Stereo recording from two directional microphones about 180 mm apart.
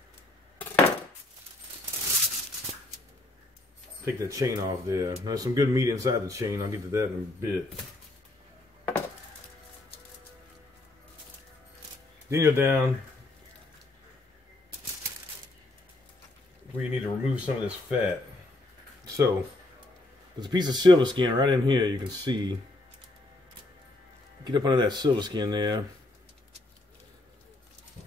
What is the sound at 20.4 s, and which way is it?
Speech, 25° right (ahead or behind).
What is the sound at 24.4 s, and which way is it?
Speech, 25° right (ahead or behind).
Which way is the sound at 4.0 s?
20° right (ahead or behind).